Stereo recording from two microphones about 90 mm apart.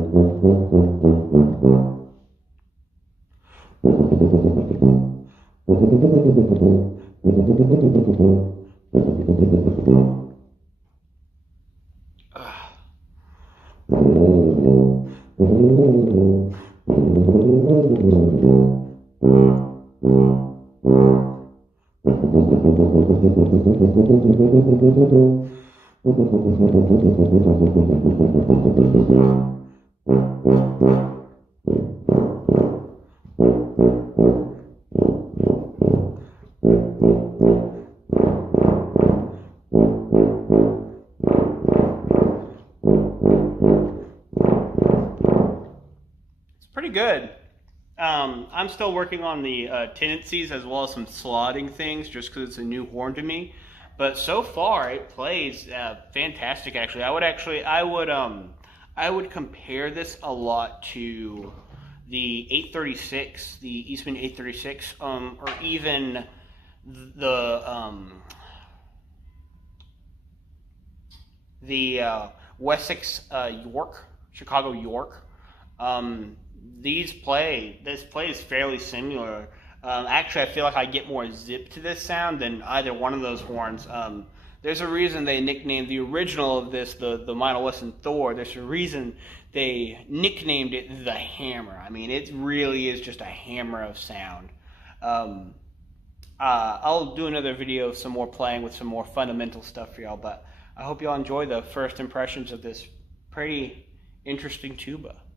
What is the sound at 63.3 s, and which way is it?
Speech, 20° right (ahead or behind).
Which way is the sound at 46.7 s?
20° right (ahead or behind).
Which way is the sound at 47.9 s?
20° right (ahead or behind).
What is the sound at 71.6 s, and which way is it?
A man's voice, 20° right (ahead or behind).